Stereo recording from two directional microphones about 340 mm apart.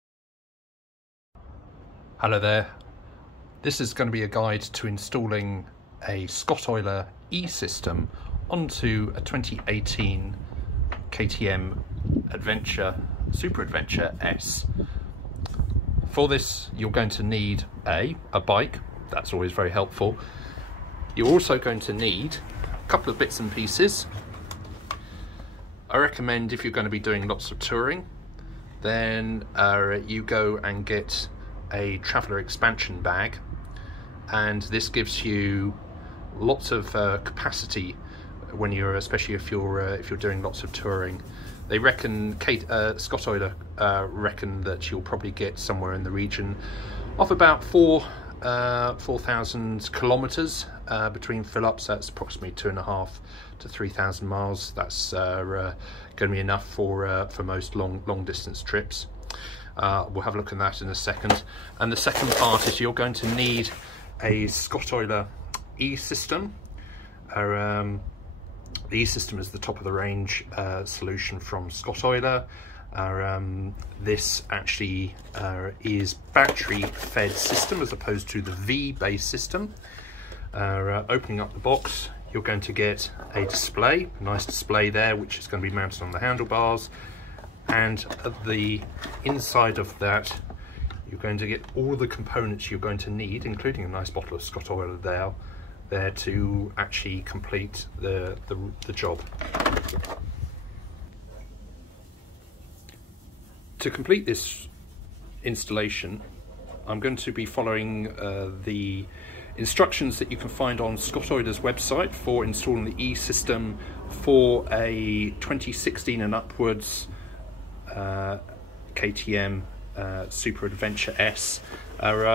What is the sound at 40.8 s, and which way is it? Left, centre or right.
Speech, centre.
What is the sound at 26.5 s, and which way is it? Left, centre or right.
Speech, centre.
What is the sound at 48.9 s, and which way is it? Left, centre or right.
Speech, centre.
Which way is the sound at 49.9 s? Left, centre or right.
Centre.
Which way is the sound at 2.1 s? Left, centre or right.
Centre.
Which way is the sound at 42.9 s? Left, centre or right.
Centre.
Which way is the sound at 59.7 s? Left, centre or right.
Centre.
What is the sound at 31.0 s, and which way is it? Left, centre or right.
Speech, centre.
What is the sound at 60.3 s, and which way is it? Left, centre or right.
Speech, centre.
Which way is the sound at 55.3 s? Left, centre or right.
Centre.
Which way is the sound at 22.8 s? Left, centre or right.
Centre.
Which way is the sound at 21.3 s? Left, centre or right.
Centre.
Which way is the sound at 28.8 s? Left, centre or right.
Centre.